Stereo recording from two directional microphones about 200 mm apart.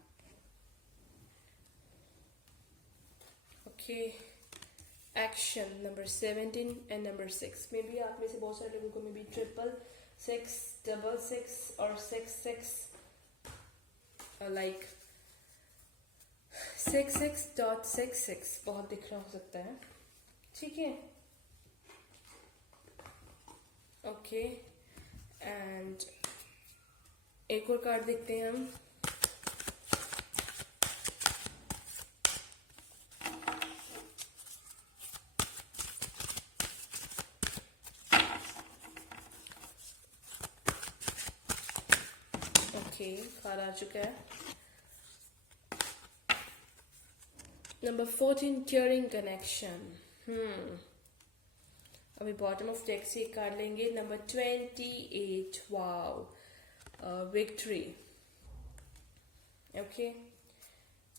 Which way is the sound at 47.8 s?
45° left (ahead or behind).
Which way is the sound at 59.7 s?
50° left (ahead or behind).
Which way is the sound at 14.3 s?
55° left (ahead or behind).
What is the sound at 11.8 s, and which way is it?
A woman's voice, 55° left (ahead or behind).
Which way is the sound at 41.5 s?
Centre (ahead or behind).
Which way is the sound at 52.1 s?
50° left (ahead or behind).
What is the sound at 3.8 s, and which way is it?
A woman's voice, 55° left (ahead or behind).